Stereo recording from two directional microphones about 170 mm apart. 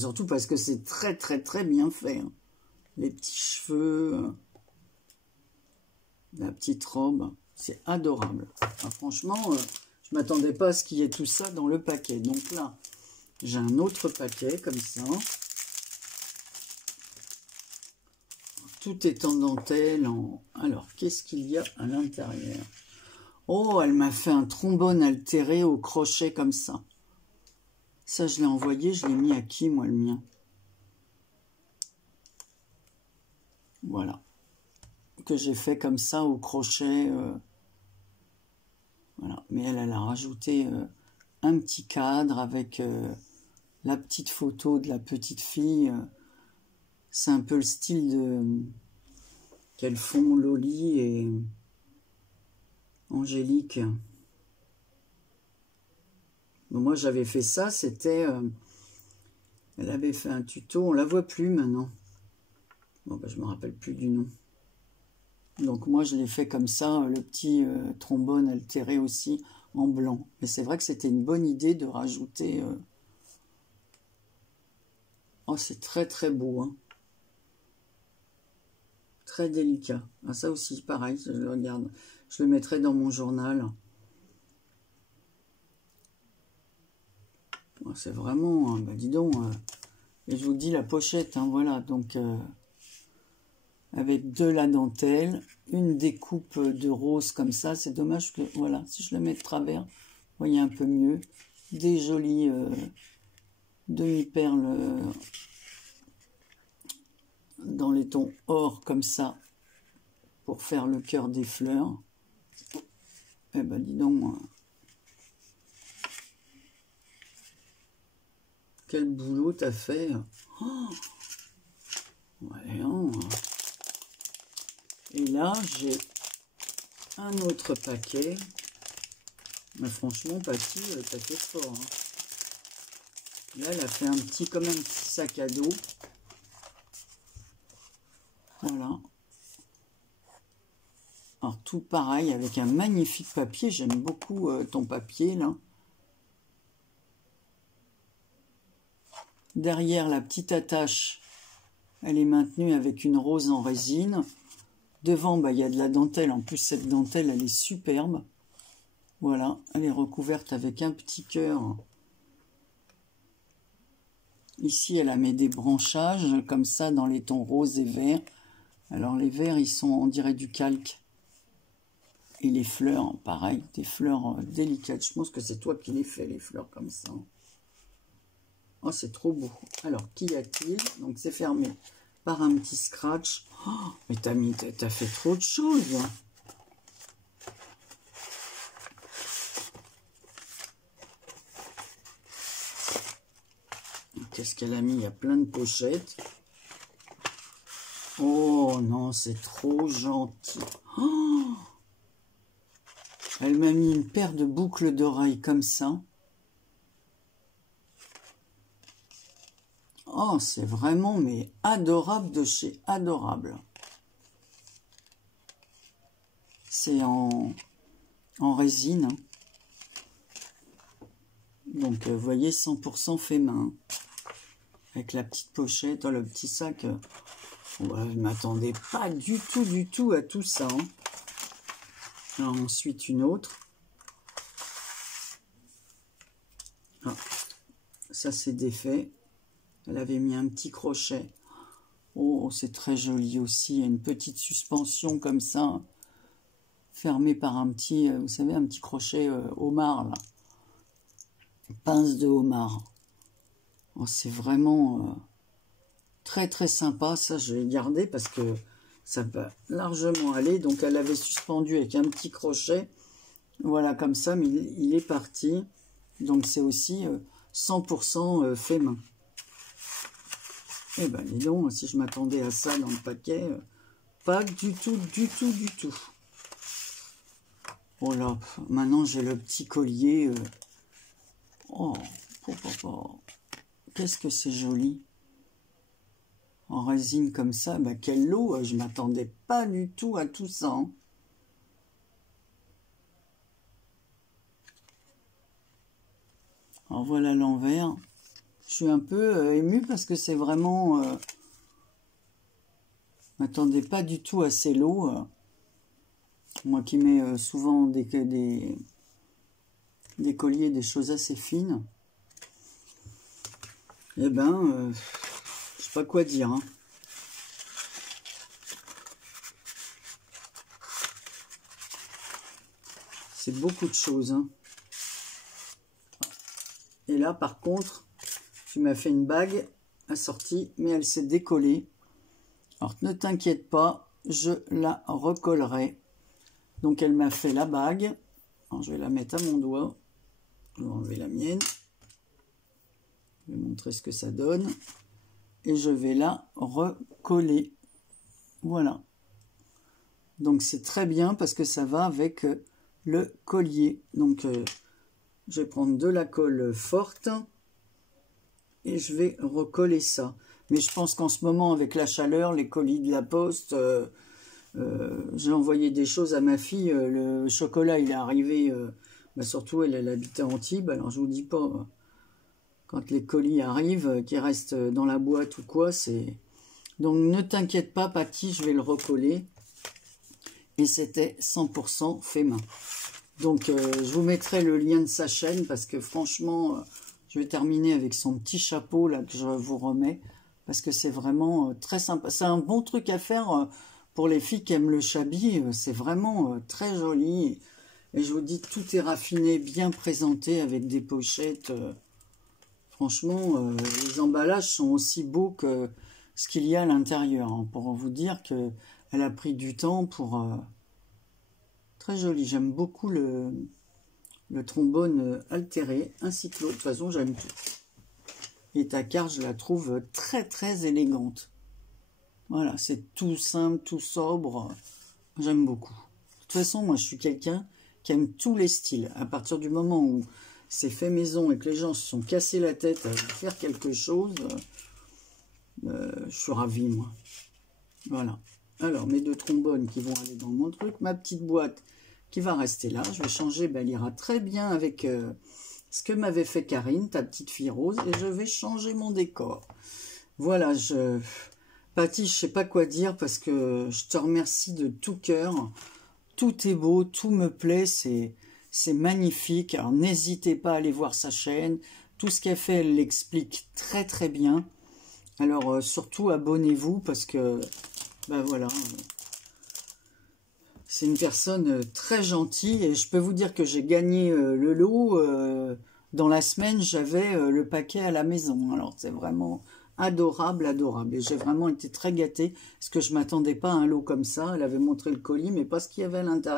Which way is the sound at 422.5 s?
30° left (ahead or behind).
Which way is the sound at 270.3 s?
10° left (ahead or behind).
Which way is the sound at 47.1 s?
20° left (ahead or behind).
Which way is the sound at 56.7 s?
20° left (ahead or behind).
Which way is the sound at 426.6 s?
30° left (ahead or behind).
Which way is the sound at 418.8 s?
25° left (ahead or behind).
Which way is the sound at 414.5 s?
25° left (ahead or behind).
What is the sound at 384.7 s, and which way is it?
Speech, 20° left (ahead or behind).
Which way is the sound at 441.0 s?
25° left (ahead or behind).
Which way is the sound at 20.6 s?
25° left (ahead or behind).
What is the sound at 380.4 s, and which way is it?
Speech, 30° left (ahead or behind).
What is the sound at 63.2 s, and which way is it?
Speech, 20° left (ahead or behind).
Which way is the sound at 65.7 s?
25° left (ahead or behind).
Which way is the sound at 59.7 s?
15° left (ahead or behind).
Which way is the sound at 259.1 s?
20° left (ahead or behind).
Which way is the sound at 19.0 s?
25° left (ahead or behind).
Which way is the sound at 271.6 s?
25° left (ahead or behind).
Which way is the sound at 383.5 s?
5° right (ahead or behind).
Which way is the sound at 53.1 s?
15° left (ahead or behind).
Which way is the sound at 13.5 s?
25° left (ahead or behind).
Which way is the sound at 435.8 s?
25° left (ahead or behind).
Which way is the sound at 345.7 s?
30° left (ahead or behind).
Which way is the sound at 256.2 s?
30° left (ahead or behind).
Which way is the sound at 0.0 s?
20° left (ahead or behind).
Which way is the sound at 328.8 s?
20° left (ahead or behind).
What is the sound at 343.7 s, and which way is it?
Speech, 30° left (ahead or behind).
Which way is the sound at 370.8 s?
20° left (ahead or behind).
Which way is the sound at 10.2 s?
20° left (ahead or behind).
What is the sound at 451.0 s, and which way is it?
Speech, 15° left (ahead or behind).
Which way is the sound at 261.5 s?
30° left (ahead or behind).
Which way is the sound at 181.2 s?
20° left (ahead or behind).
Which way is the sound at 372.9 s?
25° left (ahead or behind).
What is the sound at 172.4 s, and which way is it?
Speech, 30° left (ahead or behind).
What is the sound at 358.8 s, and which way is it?
Speech, 15° left (ahead or behind).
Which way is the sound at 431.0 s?
25° left (ahead or behind).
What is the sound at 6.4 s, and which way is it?
Speech, 20° left (ahead or behind).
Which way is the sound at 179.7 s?
Centre (ahead or behind).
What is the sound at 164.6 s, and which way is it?
Speech, 30° left (ahead or behind).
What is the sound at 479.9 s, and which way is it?
Speech, 15° left (ahead or behind).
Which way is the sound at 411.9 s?
25° left (ahead or behind).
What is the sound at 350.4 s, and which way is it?
Speech, 25° left (ahead or behind).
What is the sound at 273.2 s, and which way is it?
Speech, 25° left (ahead or behind).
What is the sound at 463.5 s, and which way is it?
Speech, 25° left (ahead or behind).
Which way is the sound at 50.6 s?
15° left (ahead or behind).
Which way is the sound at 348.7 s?
25° left (ahead or behind).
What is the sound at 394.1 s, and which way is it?
Speech, 25° left (ahead or behind).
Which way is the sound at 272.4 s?
15° left (ahead or behind).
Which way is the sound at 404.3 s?
25° left (ahead or behind).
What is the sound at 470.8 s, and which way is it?
Speech, 30° left (ahead or behind).